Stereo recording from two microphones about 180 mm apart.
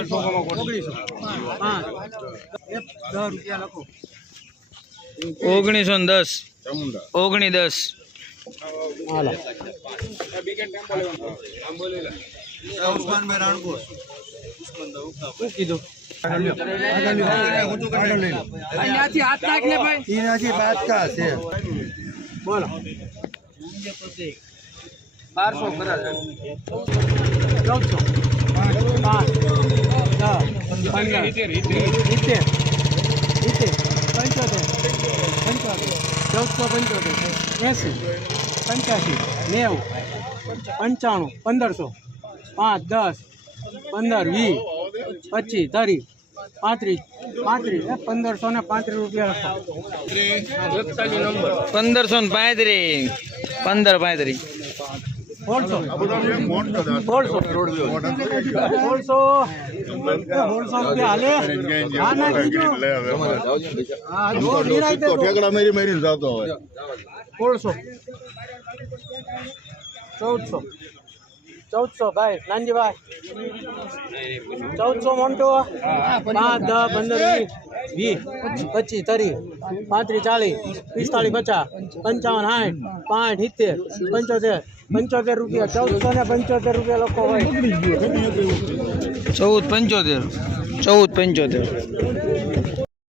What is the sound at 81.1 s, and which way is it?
Speech, 35° right (ahead or behind).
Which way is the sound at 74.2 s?
55° right (ahead or behind).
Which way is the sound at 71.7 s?
20° right (ahead or behind).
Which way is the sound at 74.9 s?
45° right (ahead or behind).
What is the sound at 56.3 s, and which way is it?
Speech, 15° right (ahead or behind).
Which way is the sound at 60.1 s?
20° right (ahead or behind).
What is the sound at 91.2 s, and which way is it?
A man's voice, 60° left (ahead or behind).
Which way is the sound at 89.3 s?
5° left (ahead or behind).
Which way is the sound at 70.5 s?
15° right (ahead or behind).